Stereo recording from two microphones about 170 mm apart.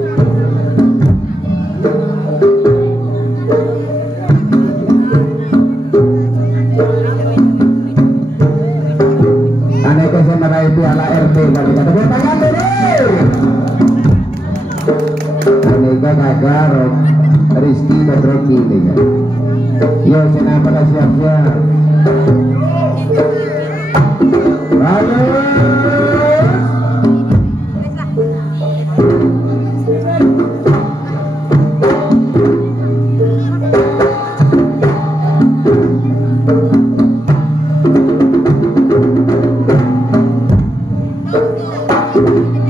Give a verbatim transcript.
Piala R T kali kata tangan dulu. Aneka kakak Rizky Pedroki ini ya. Yo sena pada siap-siap. Ayo.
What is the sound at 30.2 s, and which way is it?
Music, 20° left (ahead or behind).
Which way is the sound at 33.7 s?
20° left (ahead or behind).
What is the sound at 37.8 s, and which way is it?
Music, 20° left (ahead or behind).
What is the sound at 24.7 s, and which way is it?
Music, 20° left (ahead or behind).